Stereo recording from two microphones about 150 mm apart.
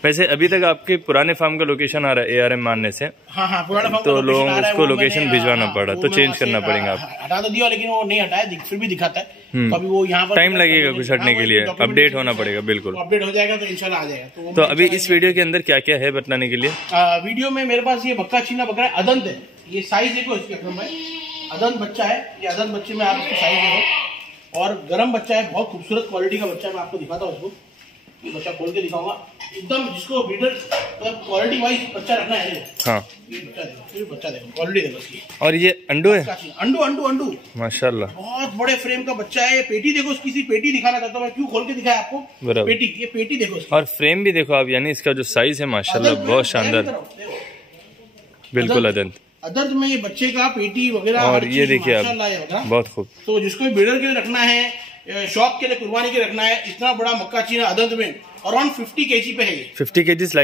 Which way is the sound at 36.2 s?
Centre (ahead or behind).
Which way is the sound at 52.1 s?
40° right (ahead or behind).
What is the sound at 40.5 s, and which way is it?
A man's voice, centre (ahead or behind).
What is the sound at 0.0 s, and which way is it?
A man's voice, 15° right (ahead or behind).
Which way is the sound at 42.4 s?
10° right (ahead or behind).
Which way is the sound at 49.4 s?
30° right (ahead or behind).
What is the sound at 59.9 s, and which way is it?
A man's voice, 20° right (ahead or behind).